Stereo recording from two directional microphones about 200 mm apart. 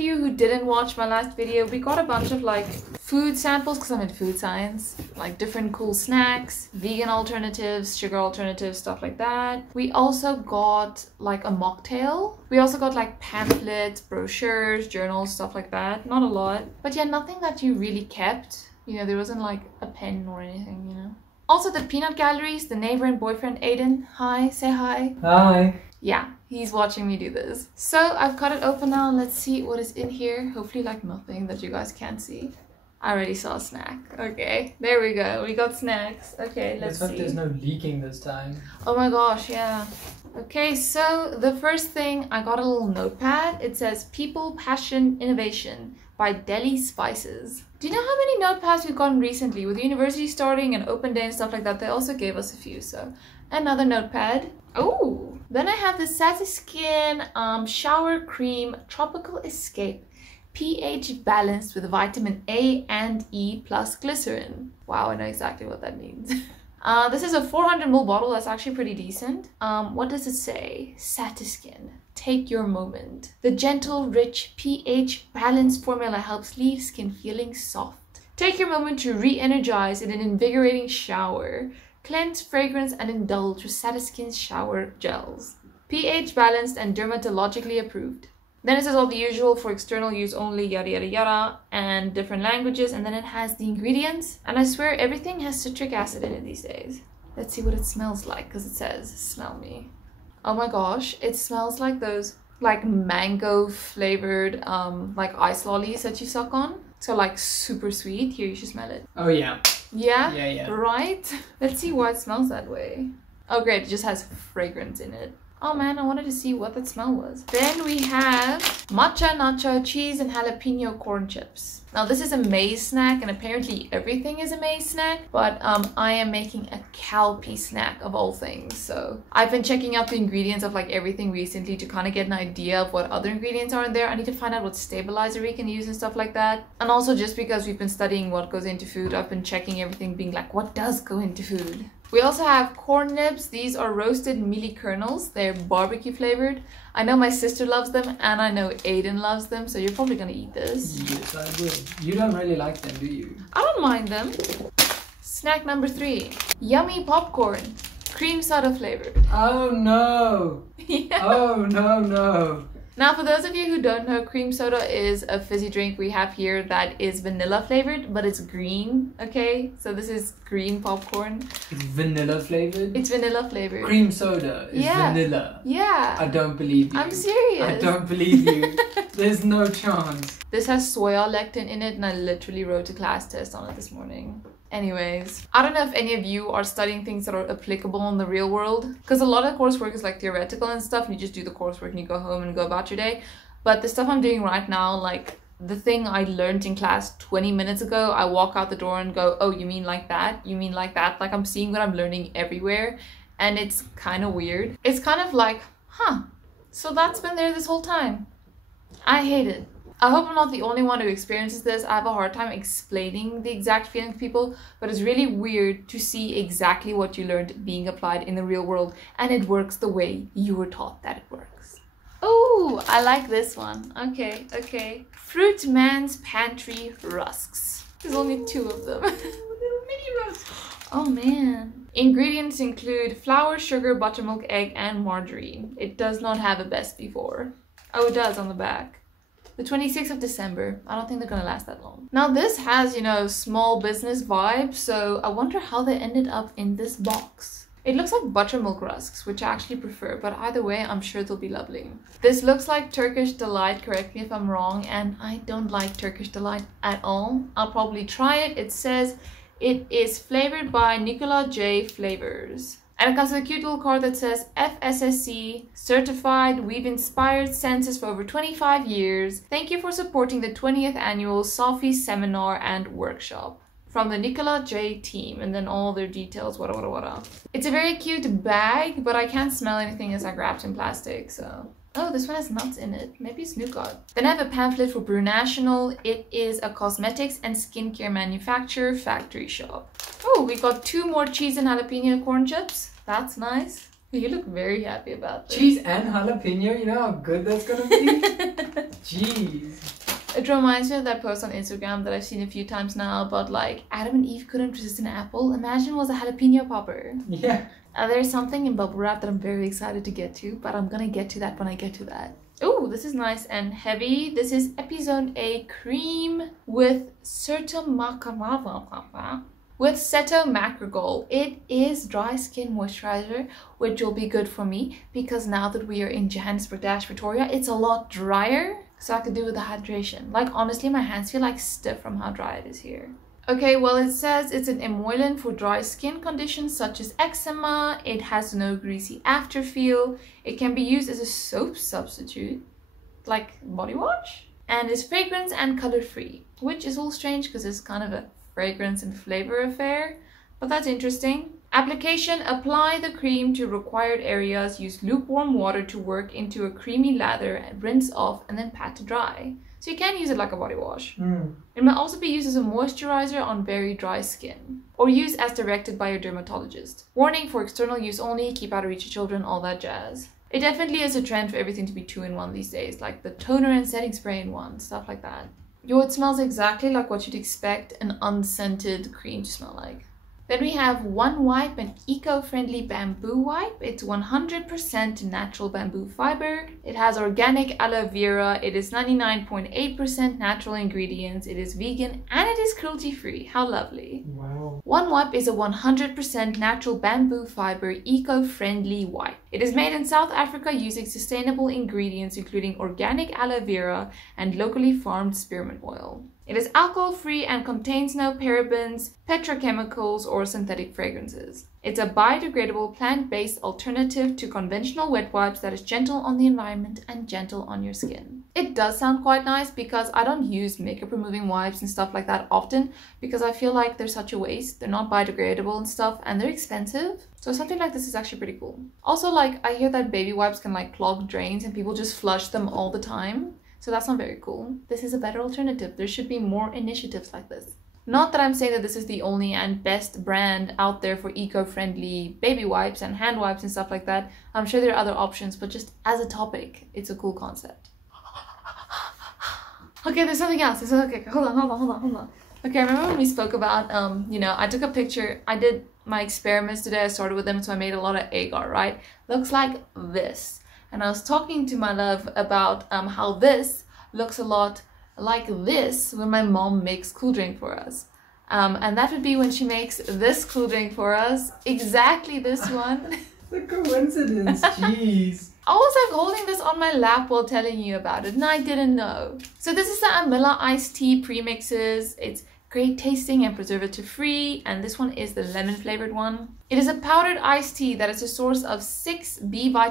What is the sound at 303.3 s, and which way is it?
A woman's voice, 5° right (ahead or behind).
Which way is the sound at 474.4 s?
5° right (ahead or behind).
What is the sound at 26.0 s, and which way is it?
A woman's voice, 5° right (ahead or behind).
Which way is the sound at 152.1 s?
5° right (ahead or behind).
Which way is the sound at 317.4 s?
5° right (ahead or behind).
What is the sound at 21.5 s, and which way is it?
A woman's voice, 5° right (ahead or behind).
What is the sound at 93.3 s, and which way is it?
A woman's voice, 5° right (ahead or behind).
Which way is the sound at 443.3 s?
10° right (ahead or behind).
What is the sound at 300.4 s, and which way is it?
Speech, 5° right (ahead or behind).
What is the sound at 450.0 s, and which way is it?
A woman's voice, 5° right (ahead or behind).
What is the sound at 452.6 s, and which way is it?
A woman's voice, 5° right (ahead or behind).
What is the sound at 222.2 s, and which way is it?
A woman's voice, centre (ahead or behind).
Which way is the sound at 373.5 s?
10° right (ahead or behind).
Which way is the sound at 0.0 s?
5° left (ahead or behind).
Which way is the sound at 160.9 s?
10° right (ahead or behind).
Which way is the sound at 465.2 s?
20° right (ahead or behind).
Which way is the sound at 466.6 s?
15° right (ahead or behind).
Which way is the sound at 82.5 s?
5° right (ahead or behind).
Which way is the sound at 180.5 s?
5° right (ahead or behind).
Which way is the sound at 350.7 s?
5° right (ahead or behind).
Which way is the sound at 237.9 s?
5° right (ahead or behind).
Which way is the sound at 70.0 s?
5° right (ahead or behind).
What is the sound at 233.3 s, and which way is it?
Speech, 10° right (ahead or behind).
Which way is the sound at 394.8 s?
5° right (ahead or behind).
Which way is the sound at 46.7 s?
5° right (ahead or behind).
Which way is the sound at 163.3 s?
5° right (ahead or behind).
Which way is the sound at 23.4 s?
5° right (ahead or behind).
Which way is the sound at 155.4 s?
5° right (ahead or behind).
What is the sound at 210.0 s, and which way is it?
A woman's voice, 5° right (ahead or behind).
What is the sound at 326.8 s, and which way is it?
A woman's voice, centre (ahead or behind).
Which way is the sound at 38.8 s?
5° right (ahead or behind).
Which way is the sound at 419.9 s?
10° right (ahead or behind).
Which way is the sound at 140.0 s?
5° right (ahead or behind).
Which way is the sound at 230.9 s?
5° right (ahead or behind).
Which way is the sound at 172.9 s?
5° right (ahead or behind).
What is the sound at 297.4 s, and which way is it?
Speech, 5° right (ahead or behind).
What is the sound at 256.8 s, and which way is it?
A woman's voice, 5° right (ahead or behind).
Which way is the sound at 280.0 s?
5° right (ahead or behind).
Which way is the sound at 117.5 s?
Centre (ahead or behind).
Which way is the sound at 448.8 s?
5° right (ahead or behind).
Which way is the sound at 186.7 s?
5° right (ahead or behind).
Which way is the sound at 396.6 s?
5° right (ahead or behind).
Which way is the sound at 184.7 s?
5° right (ahead or behind).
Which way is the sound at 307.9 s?
10° right (ahead or behind).